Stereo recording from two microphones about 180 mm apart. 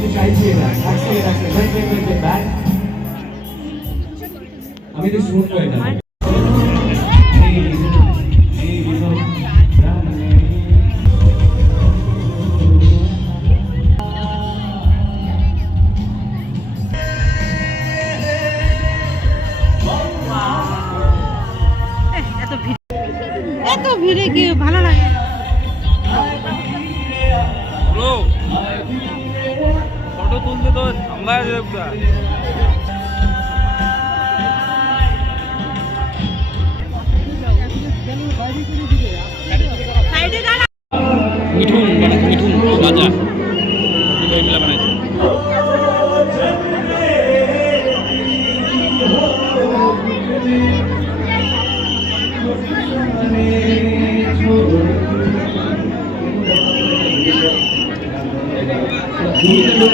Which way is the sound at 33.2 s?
90° right.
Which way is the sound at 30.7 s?
5° left (ahead or behind).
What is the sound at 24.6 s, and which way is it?
Speech, 15° right (ahead or behind).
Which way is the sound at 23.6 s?
45° right (ahead or behind).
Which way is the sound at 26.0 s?
80° right.